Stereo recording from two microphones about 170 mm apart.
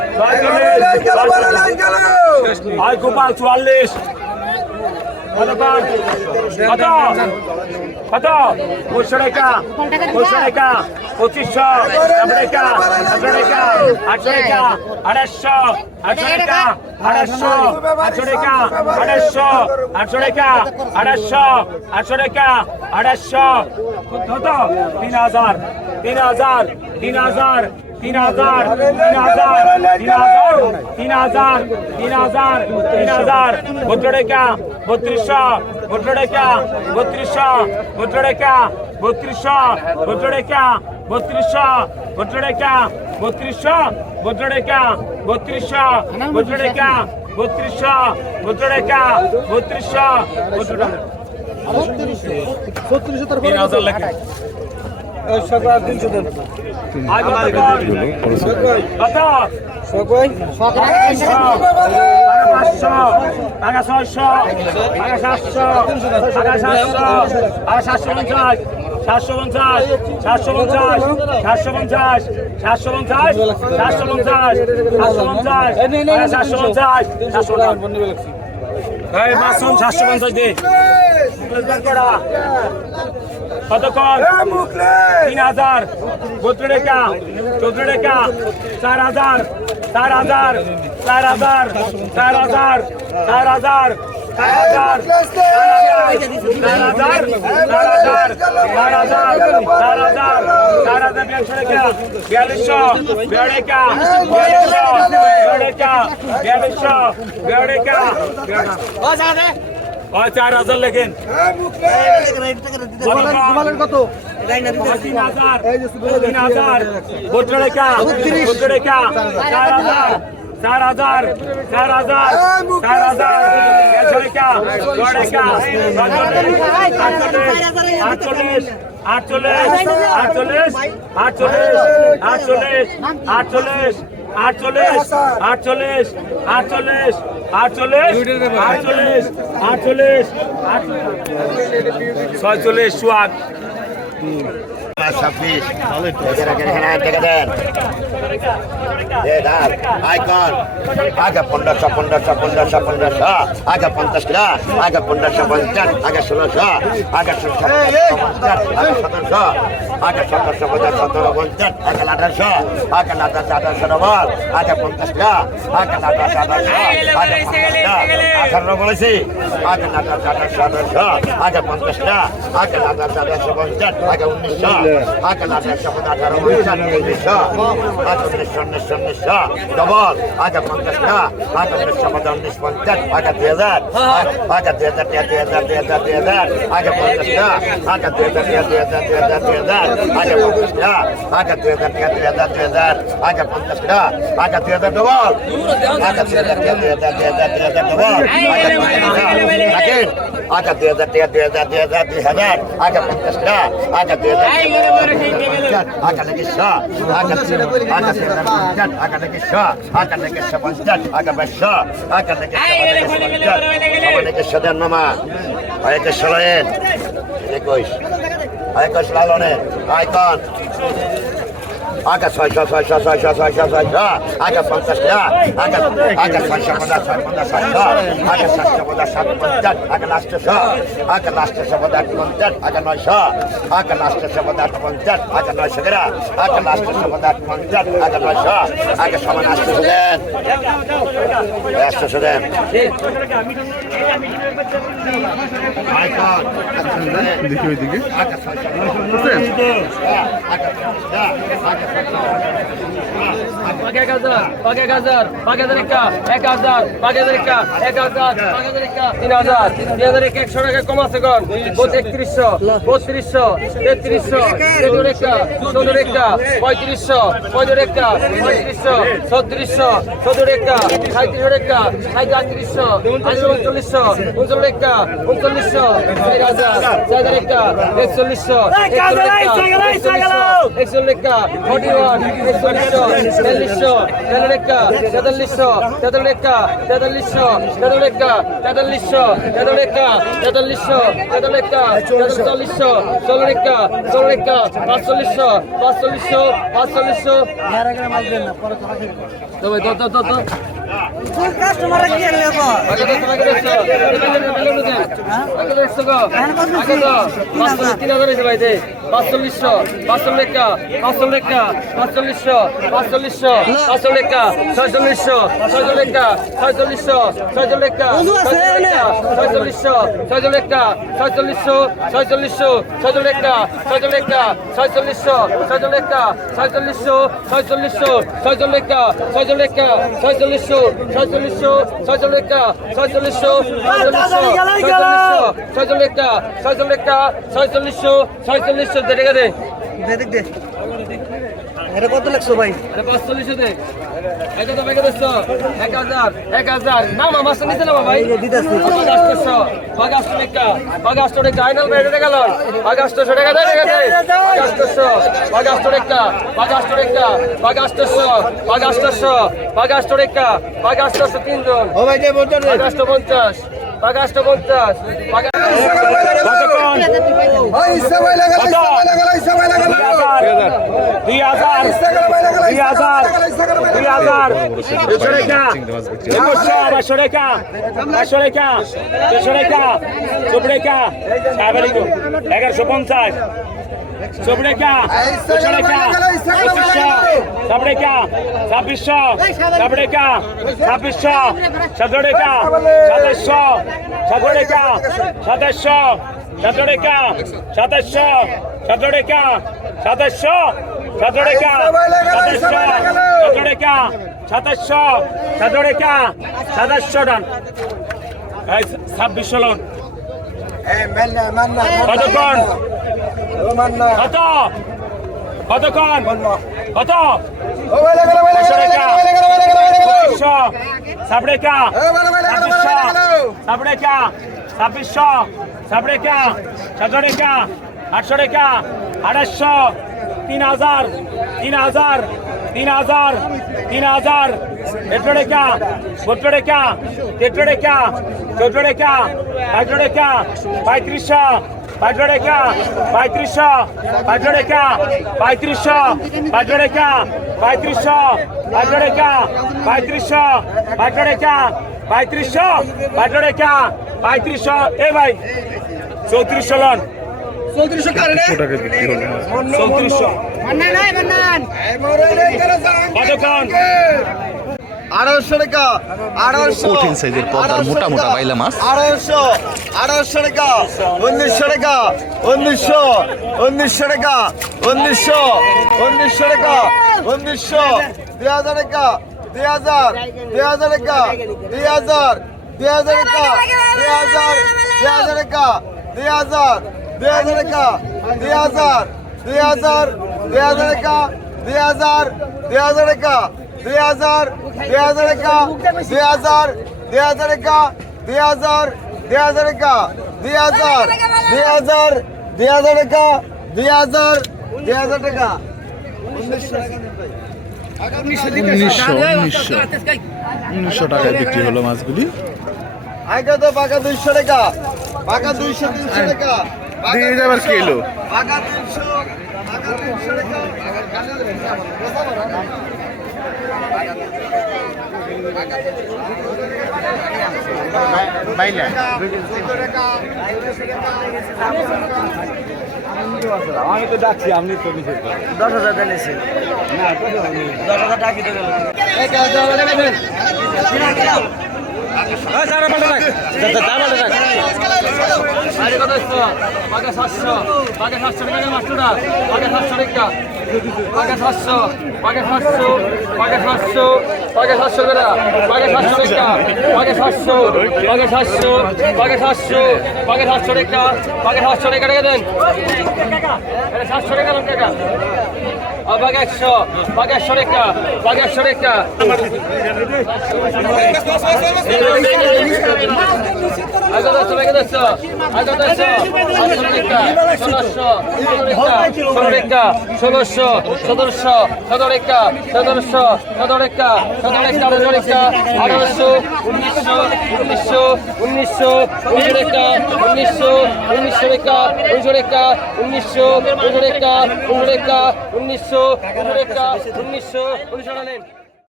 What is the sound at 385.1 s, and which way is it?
A man's voice, 25° left (ahead or behind).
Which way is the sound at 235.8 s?
20° right (ahead or behind).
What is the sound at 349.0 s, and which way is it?
A man's voice, 40° left (ahead or behind).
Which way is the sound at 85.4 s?
5° right (ahead or behind).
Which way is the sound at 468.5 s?
Centre (ahead or behind).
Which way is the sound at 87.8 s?
5° right (ahead or behind).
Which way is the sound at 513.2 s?
10° right (ahead or behind).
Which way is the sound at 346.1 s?
15° left (ahead or behind).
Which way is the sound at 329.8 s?
25° right (ahead or behind).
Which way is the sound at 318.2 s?
45° right (ahead or behind).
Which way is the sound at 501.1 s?
70° left (ahead or behind).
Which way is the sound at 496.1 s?
Centre (ahead or behind).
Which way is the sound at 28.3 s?
Centre (ahead or behind).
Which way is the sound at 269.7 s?
15° right (ahead or behind).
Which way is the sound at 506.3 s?
50° left (ahead or behind).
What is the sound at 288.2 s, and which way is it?
A man's voice, 5° right (ahead or behind).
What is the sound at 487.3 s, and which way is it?
A man's voice, 15° left (ahead or behind).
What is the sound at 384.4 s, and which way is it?
Speech, 30° right (ahead or behind).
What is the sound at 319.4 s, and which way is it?
Speech, 15° right (ahead or behind).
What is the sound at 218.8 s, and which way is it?
A man's voice, 25° left (ahead or behind).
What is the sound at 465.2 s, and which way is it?
Speech, 10° right (ahead or behind).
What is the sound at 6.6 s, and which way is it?
Speech, 60° right (ahead or behind).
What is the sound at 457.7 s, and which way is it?
A man's voice, 60° right (ahead or behind).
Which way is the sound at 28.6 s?
15° left (ahead or behind).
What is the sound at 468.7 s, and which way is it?
A man's voice, 10° right (ahead or behind).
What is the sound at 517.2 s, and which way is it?
A man's voice, 10° left (ahead or behind).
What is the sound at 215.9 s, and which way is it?
Speech, centre (ahead or behind).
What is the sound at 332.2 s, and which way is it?
A man's voice, 20° right (ahead or behind).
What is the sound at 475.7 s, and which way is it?
Speech, 50° left (ahead or behind).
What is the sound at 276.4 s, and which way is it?
A man's voice, 25° right (ahead or behind).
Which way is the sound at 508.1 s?
80° left.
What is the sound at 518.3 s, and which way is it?
Speech, 30° right (ahead or behind).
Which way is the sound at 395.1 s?
35° right (ahead or behind).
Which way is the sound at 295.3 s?
25° right (ahead or behind).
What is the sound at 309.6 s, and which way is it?
A man's voice, 15° left (ahead or behind).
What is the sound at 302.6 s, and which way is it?
Speech, 5° left (ahead or behind).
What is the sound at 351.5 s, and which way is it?
A man's voice, 15° left (ahead or behind).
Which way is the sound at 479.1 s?
5° right (ahead or behind).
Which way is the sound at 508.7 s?
35° left (ahead or behind).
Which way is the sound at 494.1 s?
20° left (ahead or behind).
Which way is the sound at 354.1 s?
10° left (ahead or behind).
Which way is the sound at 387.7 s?
35° right (ahead or behind).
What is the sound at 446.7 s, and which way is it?
A man's voice, 20° right (ahead or behind).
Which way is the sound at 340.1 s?
70° right (ahead or behind).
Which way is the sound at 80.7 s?
85° left.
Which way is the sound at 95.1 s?
25° left (ahead or behind).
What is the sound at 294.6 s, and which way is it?
A man's voice, 40° right (ahead or behind).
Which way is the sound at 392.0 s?
15° right (ahead or behind).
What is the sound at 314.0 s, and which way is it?
Speech, 5° left (ahead or behind).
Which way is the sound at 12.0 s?
15° left (ahead or behind).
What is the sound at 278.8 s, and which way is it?
A man's voice, 10° left (ahead or behind).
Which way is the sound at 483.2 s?
70° left (ahead or behind).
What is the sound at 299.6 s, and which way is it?
Speech, 25° left (ahead or behind).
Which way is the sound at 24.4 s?
5° left (ahead or behind).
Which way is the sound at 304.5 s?
20° left (ahead or behind).